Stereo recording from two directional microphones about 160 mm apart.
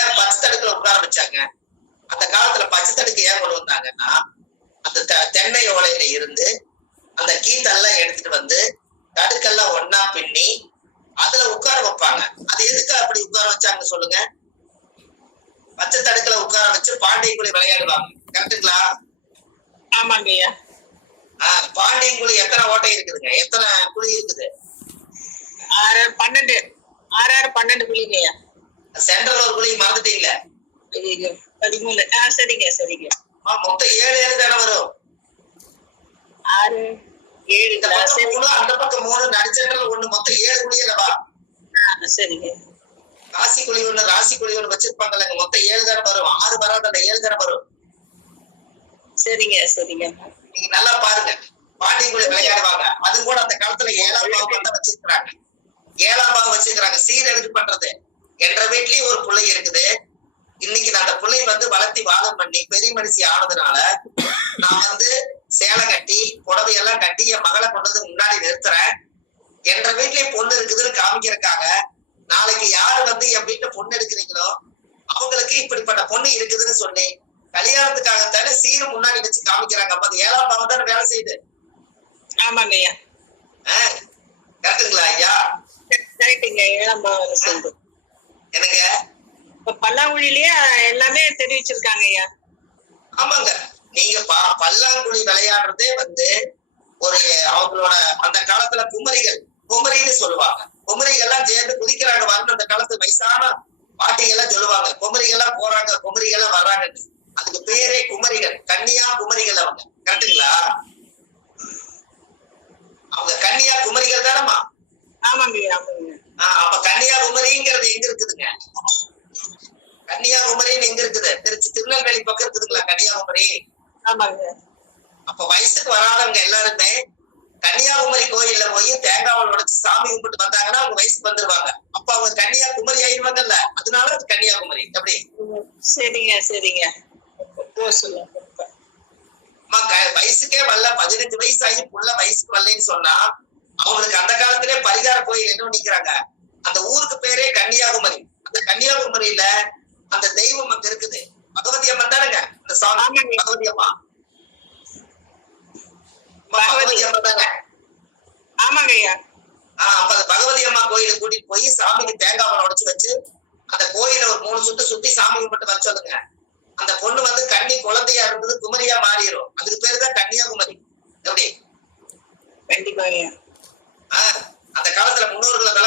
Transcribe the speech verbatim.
பச்சை தடுக்குல உட்கார வச்சாங்க. அந்த காலத்துல பச்சை தடுக்கு ஏன் கொண்டு வந்தாங்கன்னா, அந்த தென்னை ஓலையில இருந்து அந்த கீத்தெல்லாம் எடுத்துட்டு வந்து தடுக்கெல்லாம் ஒன்னா பின்னி அதுல உட்கார வைப்பாங்க. அது எதுக்கு அப்படி உட்கார வச்சாங்க சொல்லுங்க? பச்சை தடுக்கல உட்கார வச்சு பாண்டியங்குழி விளையாடுவாங்க. கரெக்டுங்களா? ஆமாங்க ஐயா. ஆஹ் பாண்டியங்குழி எத்தனை ஓட்டை இருக்குதுங்க? எத்தனை குழி இருக்குது? ஆறு பன்னெண்டு ஆறு ஆறு பன்னெண்டு குழிங்க ஐயா. சென்ட்ரல் ஒரு குழி மறந்துட்டீங்களா? பதிமூணு. ஆஹ் சரிங்க சரிங்க. மொத்தம் ஏழு ஏழு தானே வரும். ஆறு ஏழு மூணு அந்த பக்கம் மூணு நடுச்சென்ட்ரல் ஒண்ணு, மொத்தம் ஏழு குழி அல்லவா? சரிங்க. ராசி குழி ஒண்ணு ராசி குழி ஒண்ணு வச்சிருப்பாங்கல்ல, மொத்தம் ஏழு தானே வரும். ஆறு வராது, ஏழு தானே வரும். சரிங்க சரிங்க. நீங்க நல்லா பாருங்க, பாண்டியங்குழி விளையாடுவாங்க. அது கூட அந்த காலத்துல ஏழாம் பாவம் தான் வச்சிருக்கிறாங்க. ஏழாம் பாவம் வச்சிருக்கிறாங்க சீரழிவு பண்றது. என்ற வீட்லயும் ஒரு பிள்ளை இருக்குது. இன்னைக்கு நான் அந்த பிள்ளை வந்து வளர்த்தி வாதம் பண்ணி பெரிய மனுஷி ஆனதுனால நான் வந்து சேலை கட்டி புடவையெல்லாம் கட்டி என் மகளை கொண்டது முன்னாடி நிறுத்துறேன். என்ற வீட்லயும் பொண்ணு இருக்குதுன்னு காமிக்கிறதுக்காக நாளைக்கு யாரு வந்து என் வீட்டுல பொண்ணு எடுக்கிறீங்களோ அவங்களுக்கு இப்படிப்பட்ட பொண்ணு இருக்குதுன்னு சொல்லி கல்யாணத்துக்காகத்தானே சீரு முன்னாடி வச்சு காமிக்கிறாங்க. அப்ப அது ஏழாம் பாவம் தானே வேலை செய்யுது. ஆமாங்க ஐயா. ஆஹ் கரெக்டுங்களா ஐயா? ஏழாம் பாவம் என்னங்க? இப்ப பல்லாங்குழிலேயே எல்லாமே தெரிவிச்சிருக்காங்க ஐயா. ஆமாங்க. நீங்க பல்லாங்குழி விளையாடுறதே வந்து ஒரு அவங்களோட அந்த காலத்துல குமரிகள் குமரின்னு சொல்லுவாங்க. குமரிகள்லாம் சேர்ந்து குதிக்கிறாங்க வரணும். அந்த காலத்து வயசான பாட்டிகள்லாம் சொல்லுவாங்க குமரிகள்லாம் போறாங்க குமரிகள்லாம் வர்றாங்கன்னு. அதுக்கு பேரே குமரிகள், கன்னியா குமரிகள் அவங்க. கரெக்டுங்களா? அவங்க கன்னியா குமரிகள் தானம்மா? ஆமாங்க ஆமாங்க. ஆஹ் அப்ப கன்னியாகுமரிங்கிறது எங்க இருக்குதுங்க? கன்னியாகுமரின்னு எங்க இருக்குது? திருச்சி திருநெல்வேலி பக்கம் இருக்குதுங்களா கன்னியாகுமரி? ஆமாங்க. அப்ப வயசுக்கு வராதவங்க எல்லாருமே கன்னியாகுமரி கோயில்ல போய் தேங்காவல் உடைச்சு சாமி கும்பிட்டு வந்தாங்கன்னா அவங்க வயசுக்கு வந்துருவாங்க. அப்ப அவங்க கன்னியாகுமரி ஆயிடுவாங்கல்ல, அதனால அது கன்னியாகுமரி. எப்படி? சரிங்க சரிங்க. வயசுக்கே வரல, பதினஞ்சு வயசு ஆகி புள்ள வயசுக்கு வரலன்னு சொன்னா அவங்களுக்கு அந்த காலத்திலே பரிகார கோயில் என்ன பண்ணிக்கிறாங்க, அந்த ஊருக்கு பேரே கன்னியாகுமரி. அந்த கன்னியாகுமரியில அந்த தெய்வம் அங்க இருக்குது. பகவதி அம்மன் தானுங்க அந்த சாமி. பகவதி அம்மா பகவதி அம்மா தானே? ஆமாங்க ஐயா. ஆஹ் அப்ப அந்த பகவதி அம்மா கோயிலுக்கு கூட்டிட்டு போய் சாமிக்கு தேங்காய் உடைச்சு வச்சு அந்த கோயில ஒரு மூணு சுட்டு சுத்தி சாமி கும்பிட்டு வர சொல்லுங்க. அந்த பொண்ணு வந்து கன்னி குழந்தையா இருந்தது குமரியா மாறிடும். அதுக்கு பேரு தான் கன்னியாகுமரி. எப்படி? கண்டிப்பா. ஆஹ் அந்த காலத்துல முன்னோர்கள்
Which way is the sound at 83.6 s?
55° left (ahead or behind).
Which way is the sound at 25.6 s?
50° left (ahead or behind).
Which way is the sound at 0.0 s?
50° left (ahead or behind).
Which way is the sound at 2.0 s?
50° left (ahead or behind).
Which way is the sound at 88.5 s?
50° left (ahead or behind).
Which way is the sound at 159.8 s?
55° left (ahead or behind).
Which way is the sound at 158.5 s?
50° left (ahead or behind).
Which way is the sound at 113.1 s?
55° left (ahead or behind).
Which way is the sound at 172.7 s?
55° left (ahead or behind).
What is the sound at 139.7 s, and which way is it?
A man's voice, 55° left (ahead or behind).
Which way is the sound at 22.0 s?
50° left (ahead or behind).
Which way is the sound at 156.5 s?
50° left (ahead or behind).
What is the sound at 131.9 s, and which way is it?
A man's voice, 50° left (ahead or behind).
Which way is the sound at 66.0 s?
50° left (ahead or behind).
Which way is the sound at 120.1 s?
55° left (ahead or behind).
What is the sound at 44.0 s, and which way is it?
Speech, 55° left (ahead or behind).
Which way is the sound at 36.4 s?
55° left (ahead or behind).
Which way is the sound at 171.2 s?
55° left (ahead or behind).